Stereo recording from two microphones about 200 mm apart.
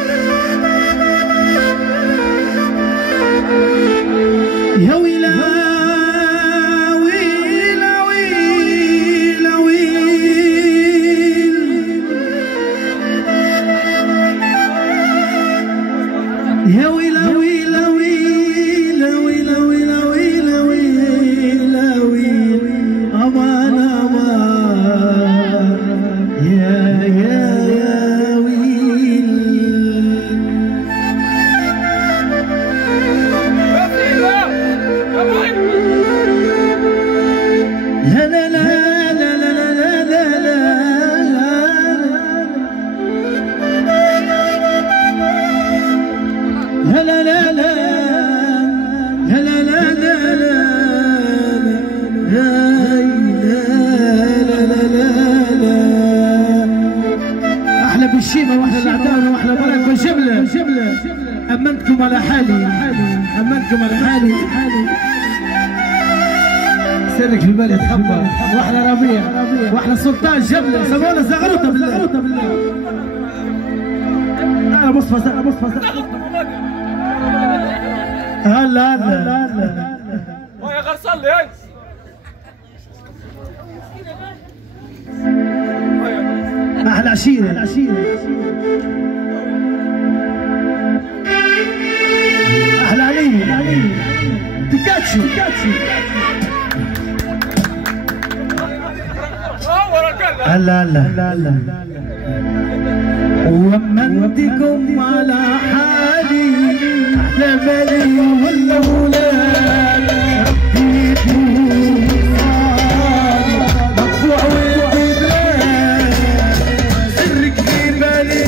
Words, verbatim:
يا ويلا ويلا ويلا ويل يا ويلا ويلا ويلا ويلا ويلا ويلا ويلا ويل أمان أمان يا يا يا ويل لا لا لا لا لا لا لا لا لا لا لا لا احلى بالشيبه واحلى العداوه واحلى بركه وشبله امنتكم على حالي امنتكم على حالي سرك في بالي تخبر واحلى ربيع واحلى سلطان شبله سمونا زغروطه بالله انا مصفى مصفى هلا هلا هلا يا غير صلي احلى عشيره العشيره احلى علي علي بيكاتشو بيكاتشو هلا هلا هلا ومنتكم على حالي احلى بالي ولا ولاد مقطوع وبلاد سرك في بالي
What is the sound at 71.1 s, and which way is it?
Music, 40° left (ahead or behind).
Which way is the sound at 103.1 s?
45° left (ahead or behind).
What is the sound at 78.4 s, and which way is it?
Music, 40° left (ahead or behind).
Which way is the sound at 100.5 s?
40° left (ahead or behind).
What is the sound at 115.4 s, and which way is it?
Music, 30° left (ahead or behind).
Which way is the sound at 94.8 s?
40° left (ahead or behind).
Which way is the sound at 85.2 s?
45° left (ahead or behind).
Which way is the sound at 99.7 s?
45° right (ahead or behind).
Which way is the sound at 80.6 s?
35° right (ahead or behind).